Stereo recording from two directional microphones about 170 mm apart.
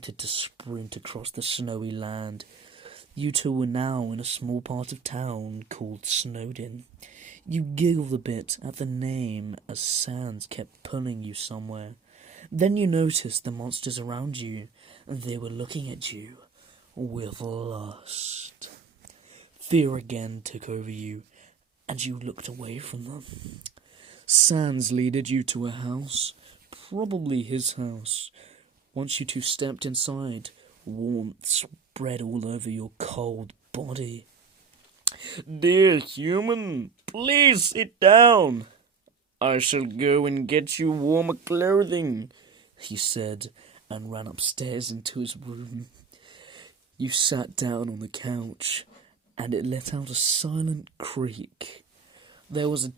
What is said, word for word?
to sprint across the snowy land. You two were now in a small part of town called Snowdin. You giggled a bit at the name as Sans kept pulling you somewhere. Then you noticed the monsters around you, and they were looking at you with lust. Fear again took over you, and you looked away from them. Sans leaded you to a house, probably his house. Once you two stepped inside, warmth spread all over your cold body. "Dear human, please sit down. I shall go and get you warmer clothing," he said, and ran upstairs into his room. You sat down on the couch, and it let out a silent creak. There was a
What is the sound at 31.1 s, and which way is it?
Speech, 20° right (ahead or behind).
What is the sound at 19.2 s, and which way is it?
Speech, 40° right (ahead or behind).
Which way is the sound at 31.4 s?
40° right (ahead or behind).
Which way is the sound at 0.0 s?
30° right (ahead or behind).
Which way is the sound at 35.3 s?
25° right (ahead or behind).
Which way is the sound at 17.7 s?
35° right (ahead or behind).